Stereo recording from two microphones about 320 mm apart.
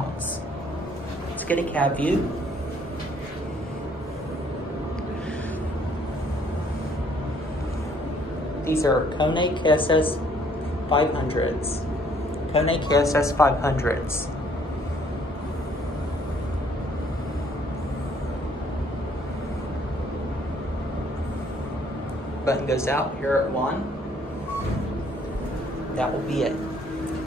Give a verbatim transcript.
Let's get a cab view. These are Kone K S S five hundreds. Kone K S S five hundreds. Button goes out here at one. That will be it.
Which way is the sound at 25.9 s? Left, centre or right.
Centre.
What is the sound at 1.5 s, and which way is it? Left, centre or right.
A woman's voice, centre.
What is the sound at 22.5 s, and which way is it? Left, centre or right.
Speech, centre.